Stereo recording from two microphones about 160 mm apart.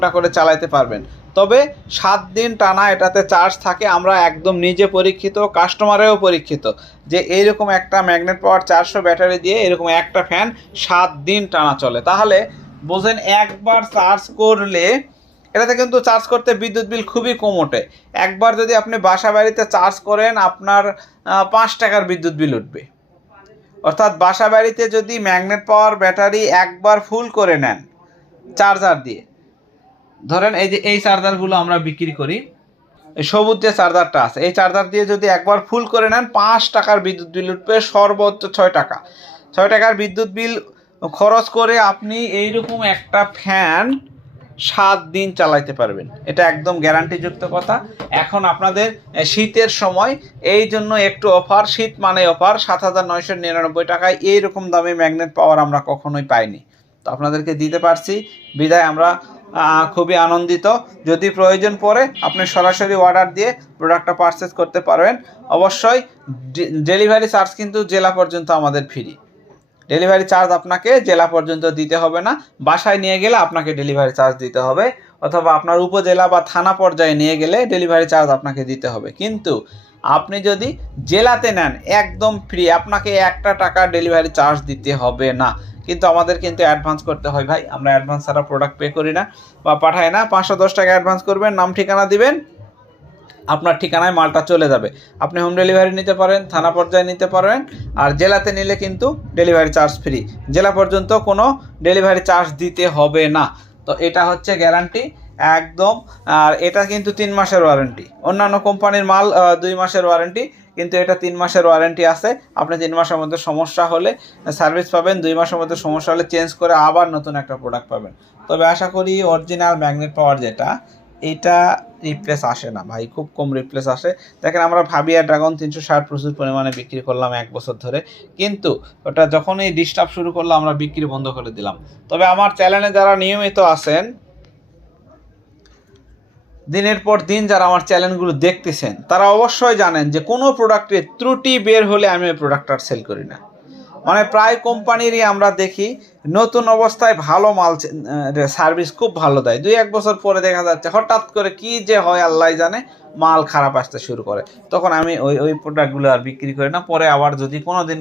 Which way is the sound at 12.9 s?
35° right (ahead or behind).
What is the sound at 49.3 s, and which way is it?
Speech, 10° right (ahead or behind).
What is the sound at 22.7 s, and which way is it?
Speech, centre (ahead or behind).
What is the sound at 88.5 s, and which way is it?
Speech, centre (ahead or behind).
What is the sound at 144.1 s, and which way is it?
Speech, 15° right (ahead or behind).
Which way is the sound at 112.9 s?
5° right (ahead or behind).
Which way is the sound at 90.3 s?
5° right (ahead or behind).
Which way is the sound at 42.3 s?
40° right (ahead or behind).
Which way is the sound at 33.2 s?
Centre (ahead or behind).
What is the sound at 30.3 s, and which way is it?
A man's voice, centre (ahead or behind).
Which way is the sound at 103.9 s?
10° left (ahead or behind).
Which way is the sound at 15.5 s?
Centre (ahead or behind).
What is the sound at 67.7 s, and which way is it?
Speech, centre (ahead or behind).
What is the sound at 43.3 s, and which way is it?
Speech, 30° right (ahead or behind).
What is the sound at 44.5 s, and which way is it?
A woman's voice, centre (ahead or behind).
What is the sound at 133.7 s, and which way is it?
A man's voice, 10° right (ahead or behind).